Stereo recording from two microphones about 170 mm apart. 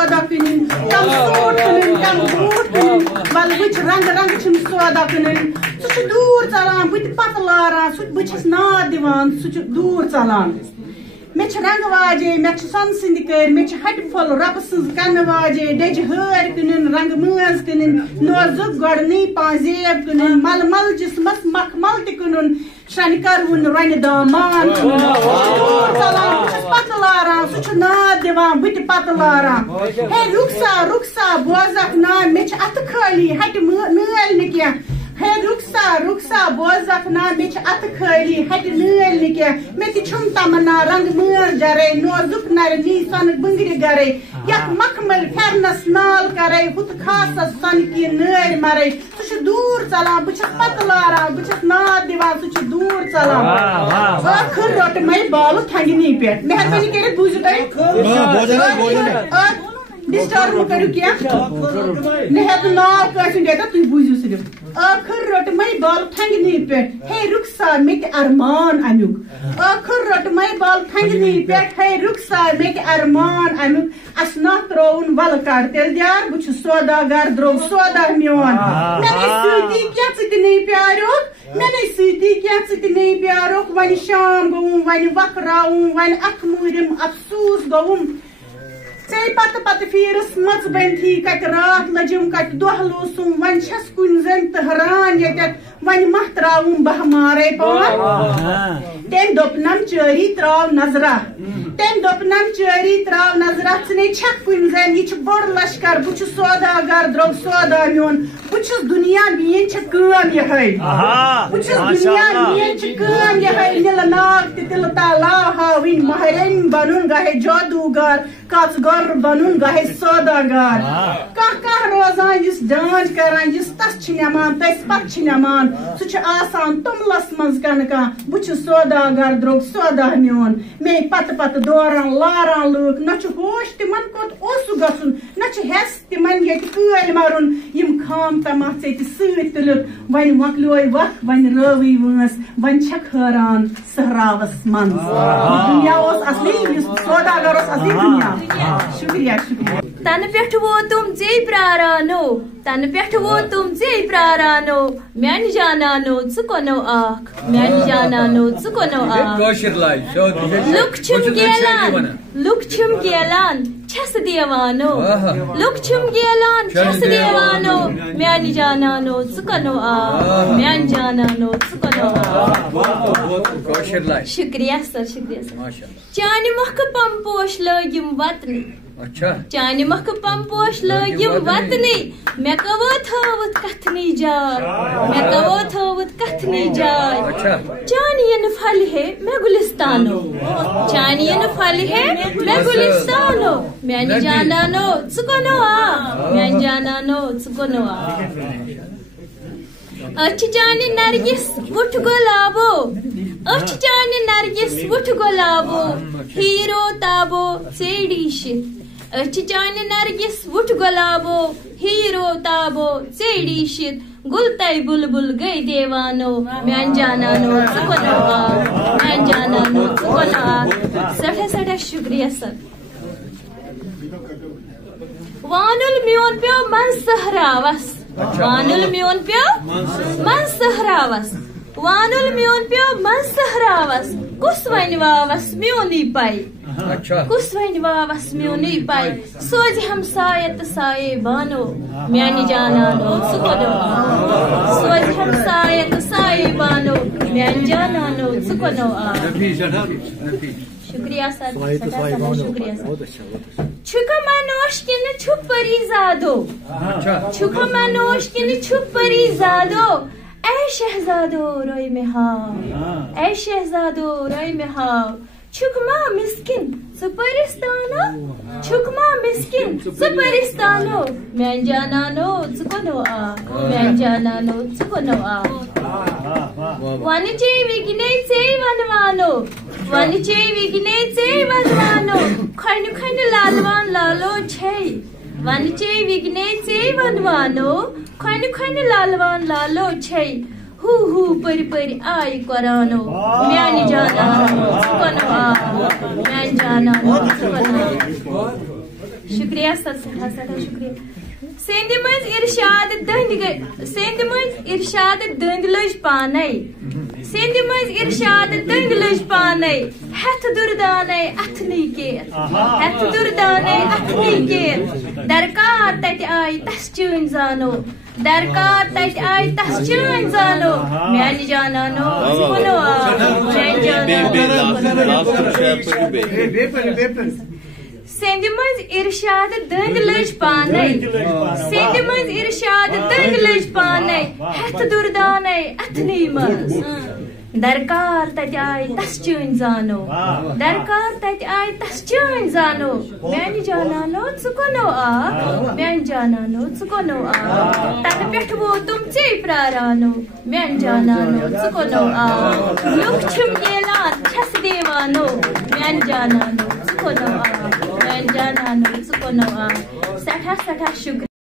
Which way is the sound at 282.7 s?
Centre (ahead or behind).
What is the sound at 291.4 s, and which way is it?
A woman's voice, 5° left (ahead or behind).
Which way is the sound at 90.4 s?
5° right (ahead or behind).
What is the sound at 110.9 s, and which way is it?
A man's voice, 10° right (ahead or behind).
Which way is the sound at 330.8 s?
50° right (ahead or behind).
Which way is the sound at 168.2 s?
5° left (ahead or behind).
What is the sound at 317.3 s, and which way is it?
A woman's voice, centre (ahead or behind).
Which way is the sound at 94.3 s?
Centre (ahead or behind).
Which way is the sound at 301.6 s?
10° left (ahead or behind).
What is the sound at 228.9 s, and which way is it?
A woman's voice, centre (ahead or behind).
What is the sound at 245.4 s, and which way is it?
A woman's voice, centre (ahead or behind).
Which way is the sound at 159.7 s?
60° left (ahead or behind).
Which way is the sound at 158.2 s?
Centre (ahead or behind).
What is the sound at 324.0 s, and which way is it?
A man's voice, 45° right (ahead or behind).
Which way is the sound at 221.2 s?
Centre (ahead or behind).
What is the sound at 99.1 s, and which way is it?
Speech, 5° right (ahead or behind).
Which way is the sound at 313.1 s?
Centre (ahead or behind).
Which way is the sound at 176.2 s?
Centre (ahead or behind).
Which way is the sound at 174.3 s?
Centre (ahead or behind).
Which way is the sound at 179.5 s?
Centre (ahead or behind).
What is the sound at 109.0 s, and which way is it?
Speech, centre (ahead or behind).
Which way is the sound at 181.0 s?
Centre (ahead or behind).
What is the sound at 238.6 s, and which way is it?
A woman's voice, centre (ahead or behind).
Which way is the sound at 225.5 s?
Centre (ahead or behind).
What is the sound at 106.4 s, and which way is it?
Speech, 5° right (ahead or behind).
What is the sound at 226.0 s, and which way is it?
A woman's voice, 5° right (ahead or behind).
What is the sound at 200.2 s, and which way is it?
A woman's voice, centre (ahead or behind).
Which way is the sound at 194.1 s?
Centre (ahead or behind).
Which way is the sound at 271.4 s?
5° left (ahead or behind).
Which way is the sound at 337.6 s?
Centre (ahead or behind).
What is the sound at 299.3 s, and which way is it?
A woman's voice, 5° left (ahead or behind).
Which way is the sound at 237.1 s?
70° left (ahead or behind).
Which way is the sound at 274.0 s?
5° left (ahead or behind).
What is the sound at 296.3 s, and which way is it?
A woman's voice, 5° left (ahead or behind).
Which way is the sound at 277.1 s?
5° left (ahead or behind).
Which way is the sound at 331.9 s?
Centre (ahead or behind).